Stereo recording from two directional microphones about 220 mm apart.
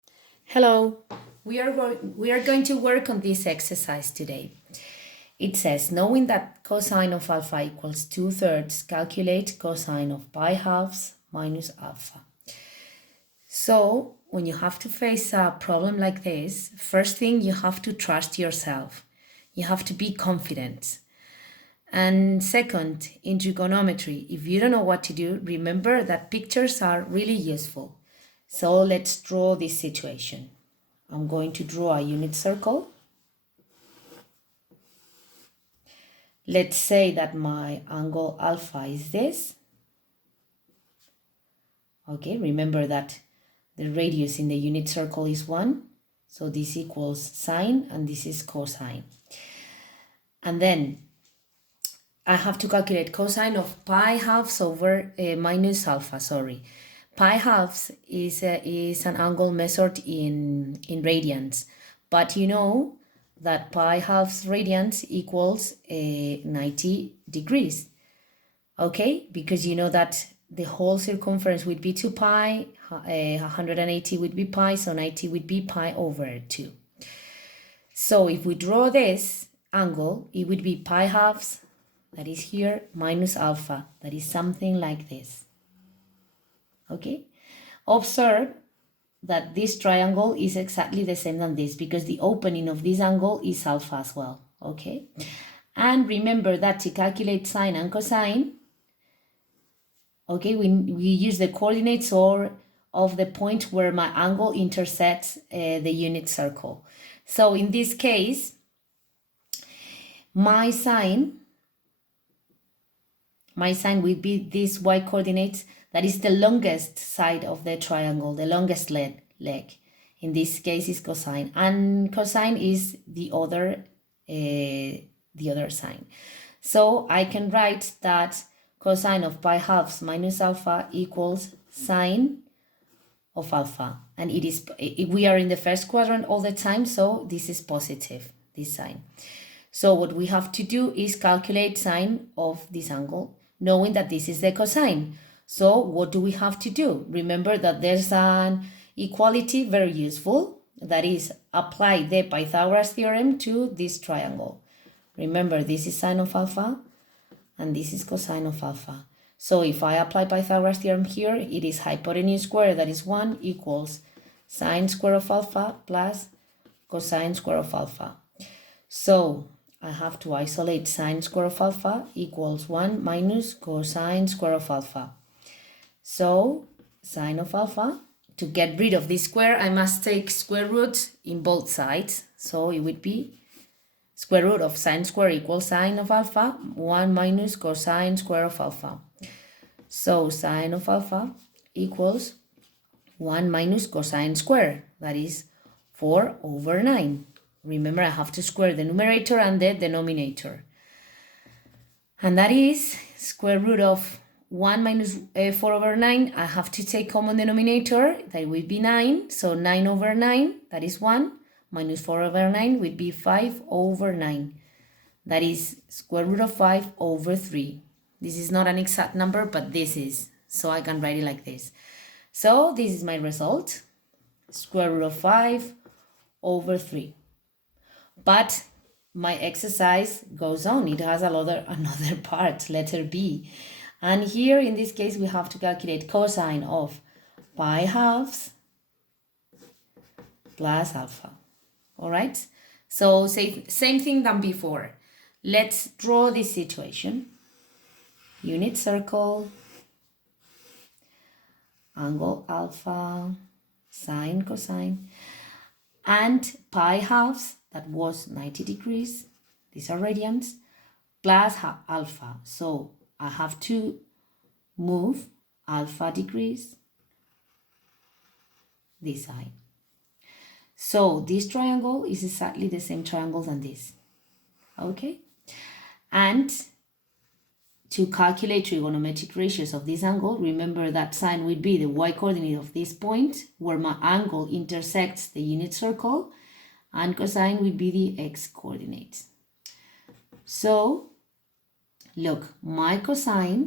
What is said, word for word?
Hello, we are, we are going to work on this exercise today. It says, knowing that cosine of alpha equals two thirds, calculate cosine of pi halves minus alpha. So when you have to face a problem like this, first thing you have to trust yourself. You have to be confident. And second, in trigonometry, if you don't know what to do, remember that pictures are really useful. So let's draw this situation. I'm going to draw a unit circle. Let's say that my angle alpha is this. Okay, remember that the radius in the unit circle is one. So this equals sine and this is cosine. And then I have to calculate cosine of pi halves over uh, minus alpha, sorry. Pi halves is, uh, is an angle measured in, in radians, but you know that pi halves radians equals uh, ninety degrees, okay? Because you know that the whole circumference would be two pi, uh, one hundred eighty would be pi, so ninety would be pi over two. So if we draw this angle, it would be pi halves, that is here, minus alpha, that is something like this. Okay, observe that this triangle is exactly the same than this because the opening of this angle is alpha as well. Okay, and remember that to calculate sine and cosine, okay, we, we use the coordinates or of the point where my angle intersects uh, the unit circle. So in this case, my sine, my sine will be this y coordinates. That is the longest side of the triangle, the longest leg. leg. In this case is cosine, and cosine is the other, uh, the other sign. So I can write that cosine of pi halves minus alpha equals sine of alpha, and it is. We are in the first quadrant all the time, so this is positive, this sign. So what we have to do is calculate sine of this angle, knowing that this is the cosine. So what do we have to do? Remember that there's an equality very useful, that is apply the Pythagoras theorem to this triangle. Remember this is sine of alpha and this is cosine of alpha. So if I apply Pythagoras theorem here, it is hypotenuse square, that is one, equals sine square of alpha plus cosine square of alpha. So I have to isolate sine square of alpha equals one minus cosine square of alpha. So sine of alpha, to get rid of this square, I must take square root in both sides. So it would be square root of sine square equals sine of alpha, one minus cosine square of alpha. So sine of alpha equals one minus cosine square, that is four over nine. Remember, I have to square the numerator and the denominator. And that is square root of one minus uh, four over nine, I have to take common denominator, that would be nine, so nine over nine, that is one, minus four over nine would be five over nine, that is square root of five over three. This is not an exact number, but this is, so I can write it like this. So this is my result, square root of five over three. But my exercise goes on, it has another, another part, letter B. And here, in this case, we have to calculate cosine of pi halves plus alpha. All right? So, say, same thing than before. Let's draw this situation. Unit circle, angle alpha, sine, cosine, and pi halves, that was ninety degrees. These are radians, plus alpha. So, I have to move alpha degrees this side. So this triangle is exactly the same triangle than this. Okay? And to calculate trigonometric ratios of this angle, remember that sine would be the y-coordinate of this point where my angle intersects the unit circle, and cosine would be the x-coordinate. So look, my cosine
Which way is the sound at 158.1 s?
30° right (ahead or behind).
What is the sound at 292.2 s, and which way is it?
Speech, 30° right (ahead or behind).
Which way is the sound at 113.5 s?
35° right (ahead or behind).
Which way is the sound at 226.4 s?
30° right (ahead or behind).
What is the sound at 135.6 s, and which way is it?
Speech, 35° right (ahead or behind).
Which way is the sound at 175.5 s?
35° right (ahead or behind).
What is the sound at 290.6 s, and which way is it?
Speech, 30° right (ahead or behind).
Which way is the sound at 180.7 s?
50° right (ahead or behind).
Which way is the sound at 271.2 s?
35° right (ahead or behind).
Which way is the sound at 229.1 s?
35° right (ahead or behind).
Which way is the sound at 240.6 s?
35° right (ahead or behind).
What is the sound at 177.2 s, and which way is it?
A woman's voice, 35° right (ahead or behind).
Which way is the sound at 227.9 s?
35° right (ahead or behind).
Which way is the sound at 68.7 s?
40° right (ahead or behind).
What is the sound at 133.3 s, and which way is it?
Speech, 30° right (ahead or behind).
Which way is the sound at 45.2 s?
30° right (ahead or behind).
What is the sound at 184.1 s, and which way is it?
A woman's voice, 40° right (ahead or behind).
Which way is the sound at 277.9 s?
35° right (ahead or behind).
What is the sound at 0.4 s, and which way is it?
A woman's voice, 35° right (ahead or behind).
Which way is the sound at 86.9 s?
30° right (ahead or behind).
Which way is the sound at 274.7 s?
35° right (ahead or behind).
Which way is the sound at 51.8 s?
35° right (ahead or behind).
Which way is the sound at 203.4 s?
40° right (ahead or behind).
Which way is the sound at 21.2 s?
45° right (ahead or behind).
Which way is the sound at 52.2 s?
35° right (ahead or behind).